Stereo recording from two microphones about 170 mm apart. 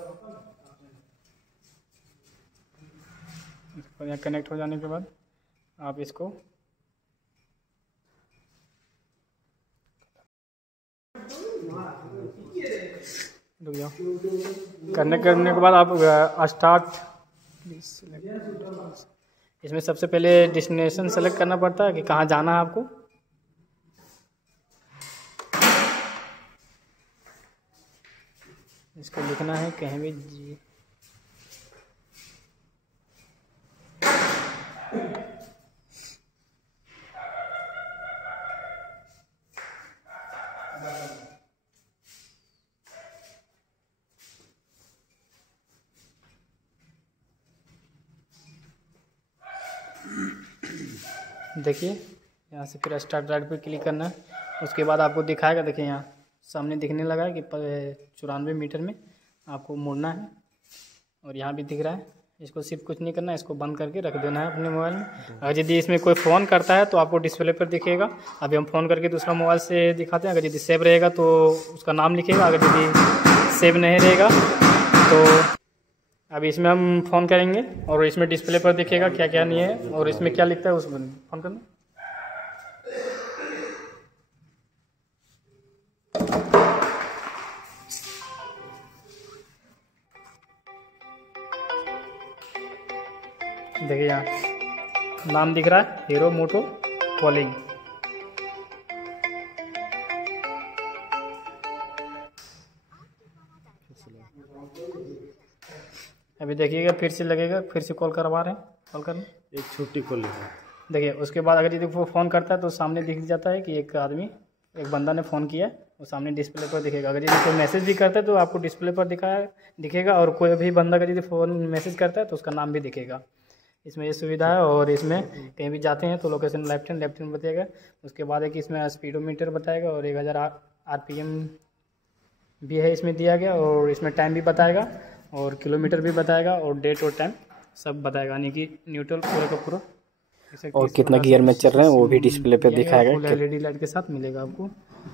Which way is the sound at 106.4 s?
15° left (ahead or behind).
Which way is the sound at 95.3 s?
20° left (ahead or behind).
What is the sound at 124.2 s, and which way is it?
Speech, 15° left (ahead or behind).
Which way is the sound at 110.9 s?
20° left (ahead or behind).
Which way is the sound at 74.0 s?
Centre (ahead or behind).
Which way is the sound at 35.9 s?
50° right (ahead or behind).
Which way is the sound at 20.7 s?
Centre (ahead or behind).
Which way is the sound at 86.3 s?
Centre (ahead or behind).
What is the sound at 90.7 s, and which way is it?
Music, 20° right (ahead or behind).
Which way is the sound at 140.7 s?
40° right (ahead or behind).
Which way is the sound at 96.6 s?
20° right (ahead or behind).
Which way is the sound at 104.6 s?
Centre (ahead or behind).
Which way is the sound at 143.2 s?
20° left (ahead or behind).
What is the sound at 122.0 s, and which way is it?
Speech, 15° left (ahead or behind).